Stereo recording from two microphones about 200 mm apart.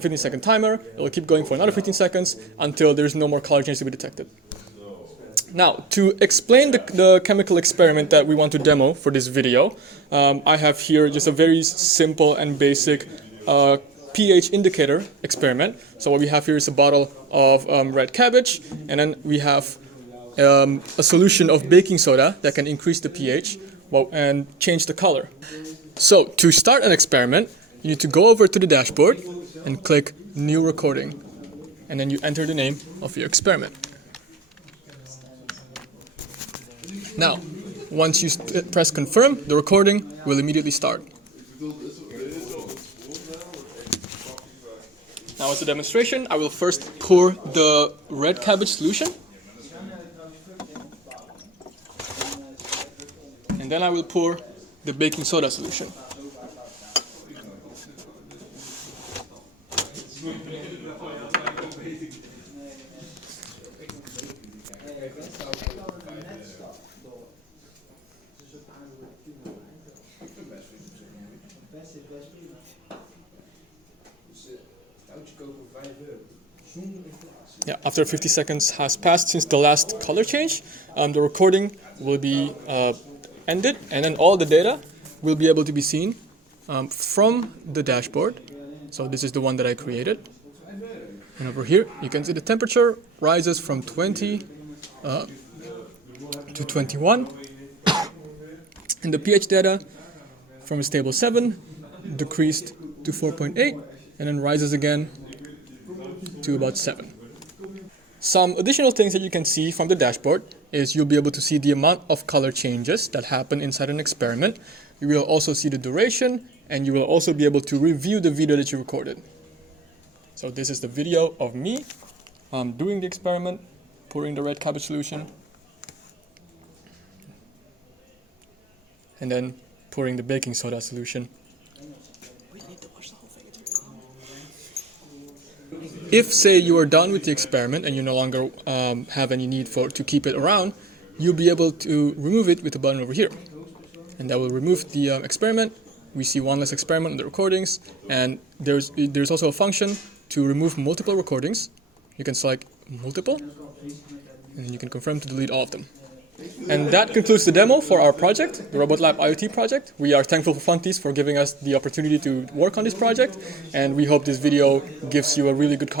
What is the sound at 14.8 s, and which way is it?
Speech, 50° right (ahead or behind).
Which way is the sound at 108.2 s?
50° right (ahead or behind).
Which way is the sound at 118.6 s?
50° right (ahead or behind).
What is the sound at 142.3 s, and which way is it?
Speech, 50° right (ahead or behind).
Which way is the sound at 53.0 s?
35° right (ahead or behind).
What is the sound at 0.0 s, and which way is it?
Speech, 50° right (ahead or behind).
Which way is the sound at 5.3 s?
50° right (ahead or behind).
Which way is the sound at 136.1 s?
50° right (ahead or behind).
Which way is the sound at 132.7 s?
30° right (ahead or behind).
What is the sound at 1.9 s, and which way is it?
Speech, 50° right (ahead or behind).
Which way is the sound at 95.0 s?
55° right (ahead or behind).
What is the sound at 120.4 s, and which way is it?
A man's voice, 45° right (ahead or behind).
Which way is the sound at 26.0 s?
55° right (ahead or behind).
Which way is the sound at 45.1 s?
30° right (ahead or behind).